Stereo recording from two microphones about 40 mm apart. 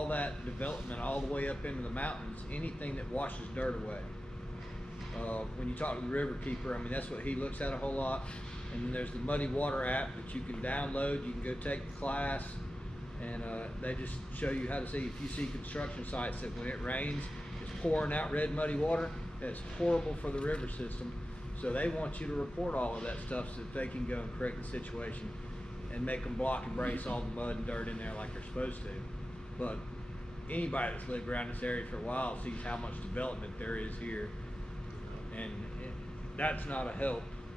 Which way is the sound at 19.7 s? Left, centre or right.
Left.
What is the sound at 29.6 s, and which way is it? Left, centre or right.
Speech, left.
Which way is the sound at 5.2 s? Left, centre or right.
Left.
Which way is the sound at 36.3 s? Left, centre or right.
Left.